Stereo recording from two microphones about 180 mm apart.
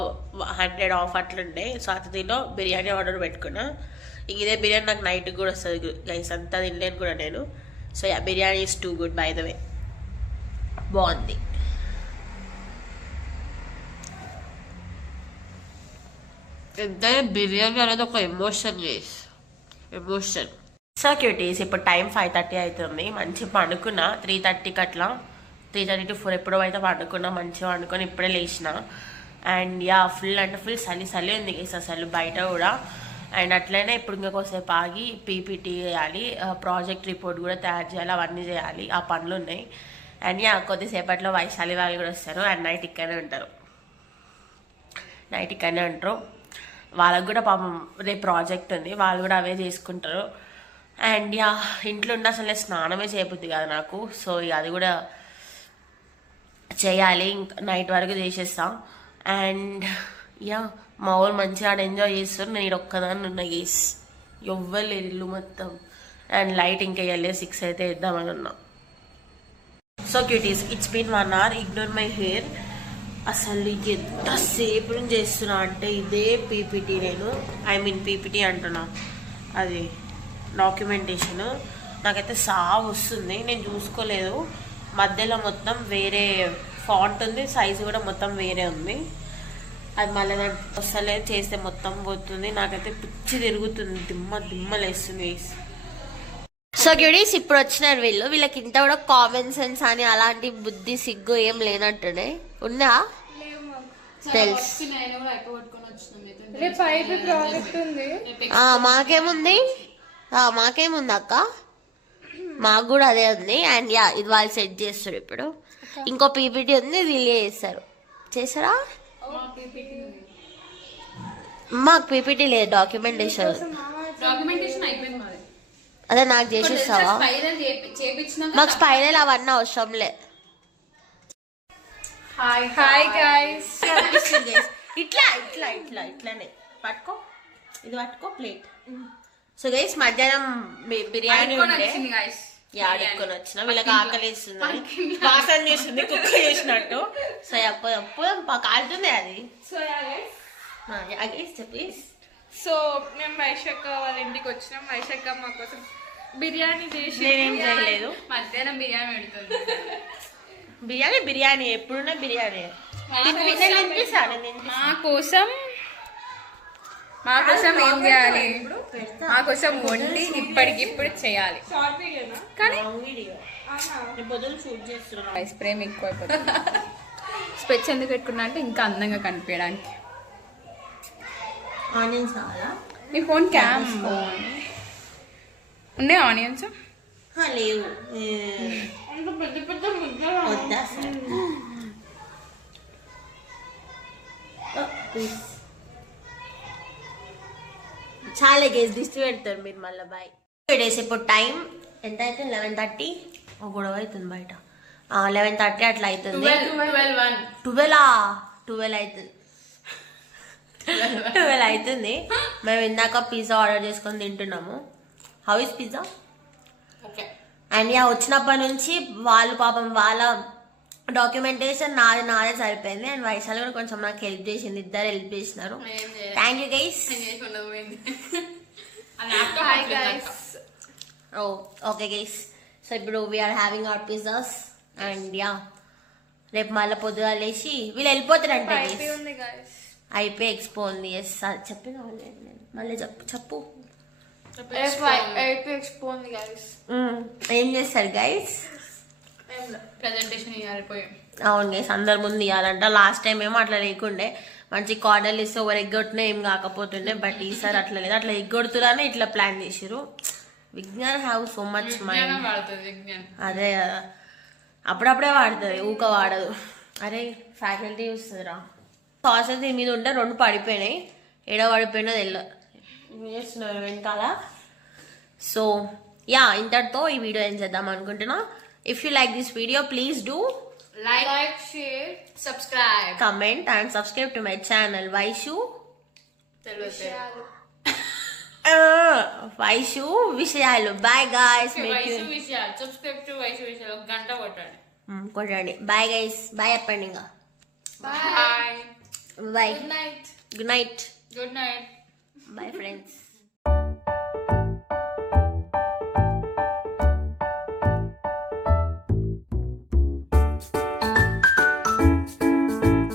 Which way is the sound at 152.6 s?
30° left (ahead or behind).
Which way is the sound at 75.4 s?
10° right (ahead or behind).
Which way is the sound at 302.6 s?
5° right (ahead or behind).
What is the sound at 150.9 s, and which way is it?
Speech, centre (ahead or behind).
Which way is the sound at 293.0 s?
30° left (ahead or behind).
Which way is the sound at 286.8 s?
10° left (ahead or behind).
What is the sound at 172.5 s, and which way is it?
A woman's voice, 5° left (ahead or behind).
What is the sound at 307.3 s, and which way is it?
Music, 20° left (ahead or behind).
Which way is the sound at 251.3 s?
15° right (ahead or behind).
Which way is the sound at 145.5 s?
55° left (ahead or behind).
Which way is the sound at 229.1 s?
35° left (ahead or behind).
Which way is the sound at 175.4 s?
5° right (ahead or behind).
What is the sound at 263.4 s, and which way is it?
A woman's voice, 10° right (ahead or behind).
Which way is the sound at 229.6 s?
10° left (ahead or behind).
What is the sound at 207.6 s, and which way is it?
A woman's voice, centre (ahead or behind).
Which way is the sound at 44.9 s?
10° left (ahead or behind).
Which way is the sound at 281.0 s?
35° left (ahead or behind).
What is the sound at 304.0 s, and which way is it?
Music, 25° left (ahead or behind).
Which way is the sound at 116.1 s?
5° right (ahead or behind).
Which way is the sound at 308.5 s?
5° left (ahead or behind).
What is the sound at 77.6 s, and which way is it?
A woman's voice, 5° right (ahead or behind).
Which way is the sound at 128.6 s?
10° right (ahead or behind).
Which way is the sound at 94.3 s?
10° left (ahead or behind).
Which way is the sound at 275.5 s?
5° right (ahead or behind).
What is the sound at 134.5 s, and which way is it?
A woman's voice, 10° left (ahead or behind).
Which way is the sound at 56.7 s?
10° left (ahead or behind).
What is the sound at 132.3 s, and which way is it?
A woman's voice, 10° left (ahead or behind).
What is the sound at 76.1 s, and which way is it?
A woman's voice, 25° right (ahead or behind).